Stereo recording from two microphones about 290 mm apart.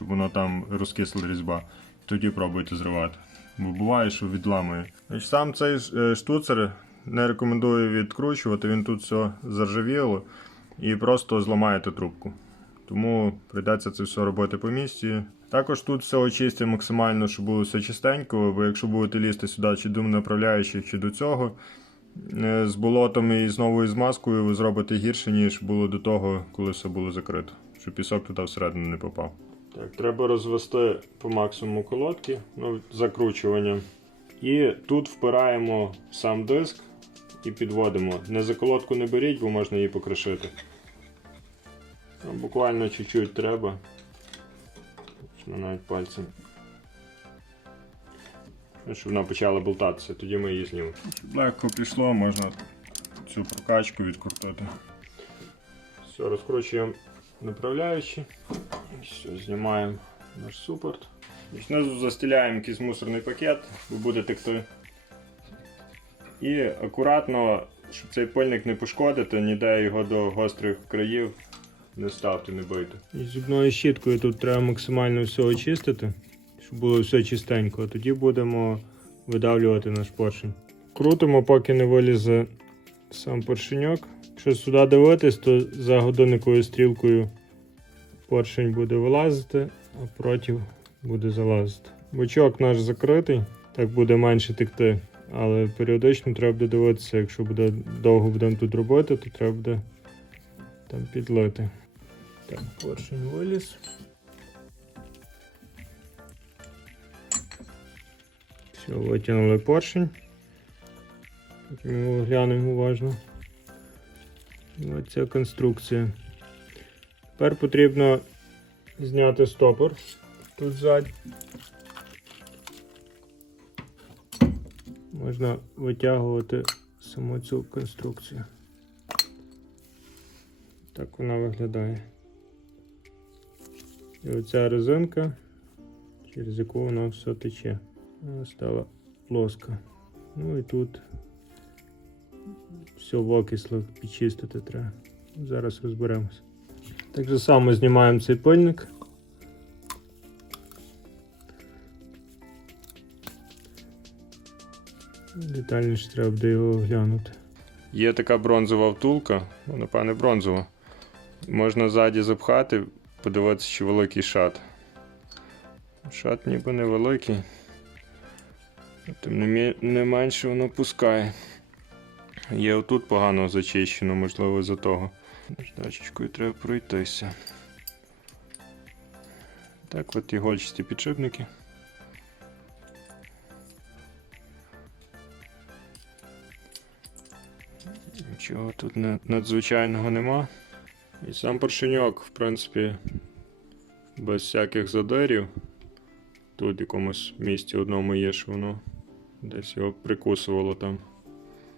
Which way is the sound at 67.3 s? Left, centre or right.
Right.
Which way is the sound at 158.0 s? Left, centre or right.
Right.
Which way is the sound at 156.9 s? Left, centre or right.
Centre.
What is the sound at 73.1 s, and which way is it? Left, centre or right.
Speech, centre.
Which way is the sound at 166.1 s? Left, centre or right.
Right.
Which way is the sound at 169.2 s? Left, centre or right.
Right.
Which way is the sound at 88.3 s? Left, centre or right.
Centre.